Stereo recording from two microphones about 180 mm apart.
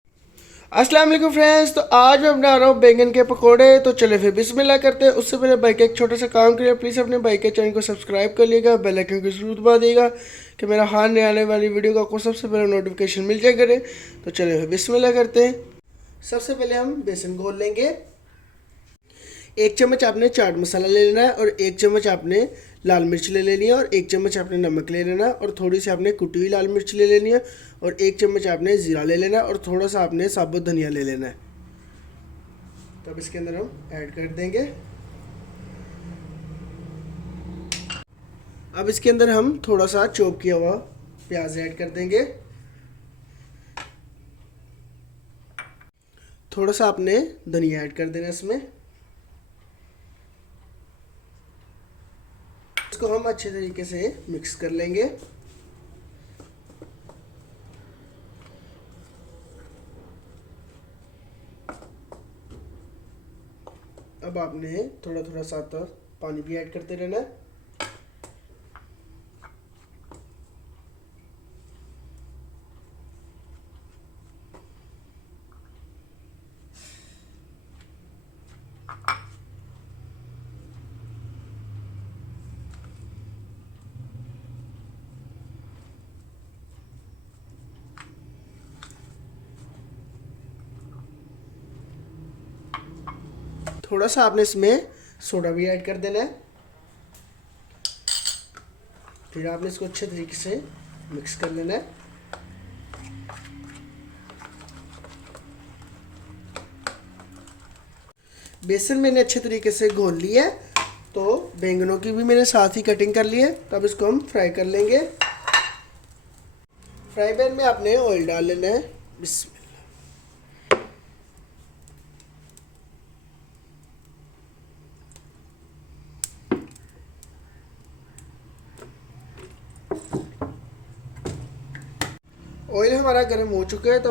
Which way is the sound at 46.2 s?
55° left (ahead or behind).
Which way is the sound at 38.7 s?
55° left (ahead or behind).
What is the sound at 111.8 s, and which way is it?
Speech, 55° left (ahead or behind).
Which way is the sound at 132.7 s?
55° left (ahead or behind).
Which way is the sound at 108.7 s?
55° left (ahead or behind).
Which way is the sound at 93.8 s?
55° left (ahead or behind).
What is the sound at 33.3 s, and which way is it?
Speech, 50° left (ahead or behind).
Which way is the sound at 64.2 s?
50° left (ahead or behind).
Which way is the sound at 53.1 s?
50° left (ahead or behind).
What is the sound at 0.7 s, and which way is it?
Speech, 5° right (ahead or behind).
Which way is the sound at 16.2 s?
50° left (ahead or behind).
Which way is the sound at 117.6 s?
45° left (ahead or behind).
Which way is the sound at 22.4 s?
55° left (ahead or behind).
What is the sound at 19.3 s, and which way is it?
Speech, 55° left (ahead or behind).